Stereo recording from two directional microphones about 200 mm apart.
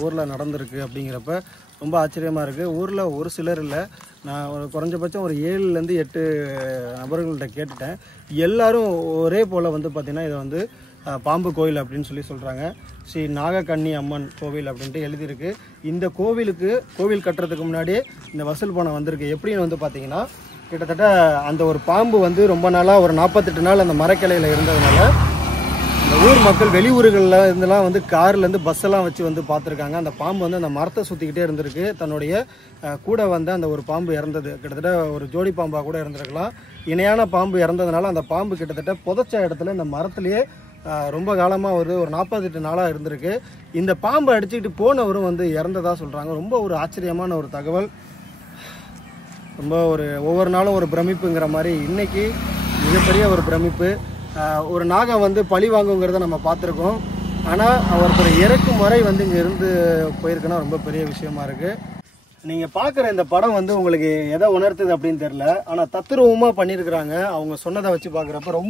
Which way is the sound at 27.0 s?
Centre (ahead or behind).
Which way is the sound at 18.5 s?
15° left (ahead or behind).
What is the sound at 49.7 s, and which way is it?
Speech, centre (ahead or behind).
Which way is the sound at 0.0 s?
5° right (ahead or behind).